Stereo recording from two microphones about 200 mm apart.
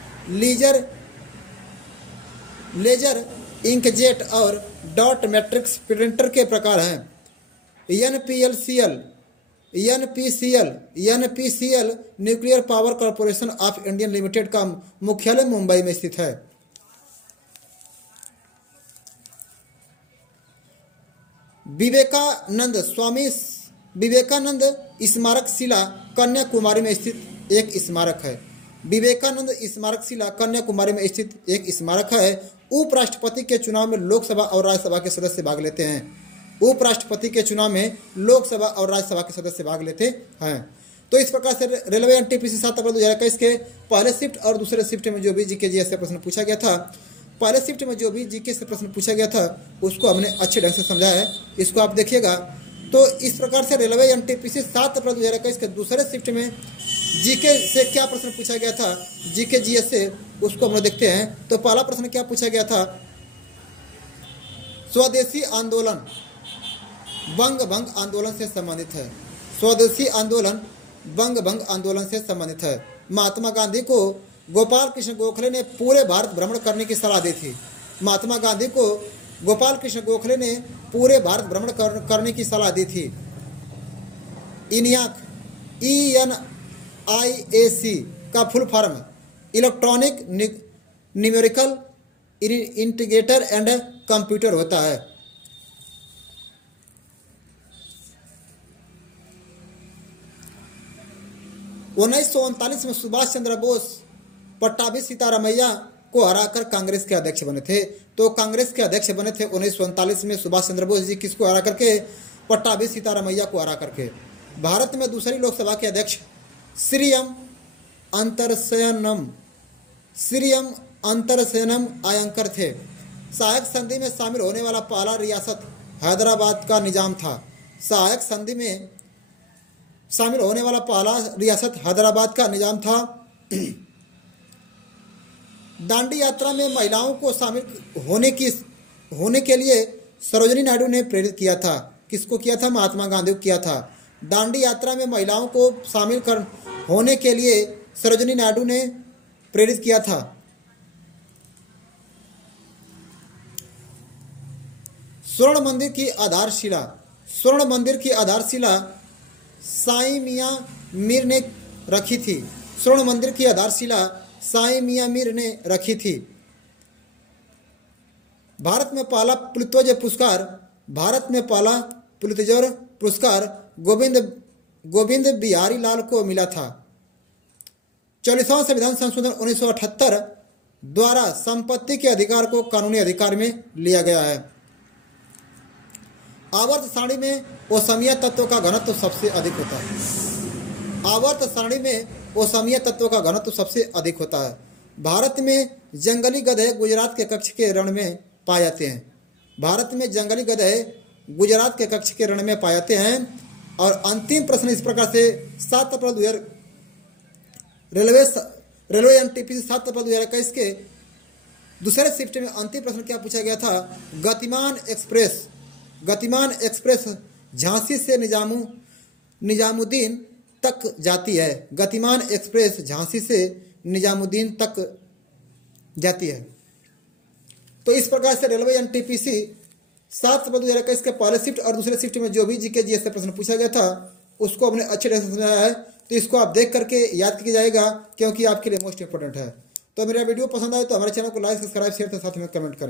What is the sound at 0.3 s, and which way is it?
A man's voice, 45° left (ahead or behind).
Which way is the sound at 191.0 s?
40° left (ahead or behind).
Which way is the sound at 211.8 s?
45° left (ahead or behind).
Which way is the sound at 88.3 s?
40° left (ahead or behind).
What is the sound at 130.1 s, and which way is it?
Speech, 40° left (ahead or behind).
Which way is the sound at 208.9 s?
45° left (ahead or behind).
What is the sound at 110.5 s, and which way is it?
Speech, 40° left (ahead or behind).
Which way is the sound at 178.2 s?
40° left (ahead or behind).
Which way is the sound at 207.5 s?
45° left (ahead or behind).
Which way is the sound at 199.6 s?
40° left (ahead or behind).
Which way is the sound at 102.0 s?
40° left (ahead or behind).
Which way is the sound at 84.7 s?
40° left (ahead or behind).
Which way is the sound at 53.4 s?
40° left (ahead or behind).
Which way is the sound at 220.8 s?
40° left (ahead or behind).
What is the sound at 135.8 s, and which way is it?
Speech, 40° left (ahead or behind).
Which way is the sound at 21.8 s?
40° left (ahead or behind).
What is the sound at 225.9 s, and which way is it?
A man's voice, 40° left (ahead or behind).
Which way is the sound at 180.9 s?
40° left (ahead or behind).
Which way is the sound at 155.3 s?
40° left (ahead or behind).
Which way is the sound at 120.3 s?
40° left (ahead or behind).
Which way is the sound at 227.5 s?
40° left (ahead or behind).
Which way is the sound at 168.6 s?
40° left (ahead or behind).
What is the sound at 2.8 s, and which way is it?
A man's voice, 40° left (ahead or behind).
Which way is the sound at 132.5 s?
40° left (ahead or behind).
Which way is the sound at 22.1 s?
40° left (ahead or behind).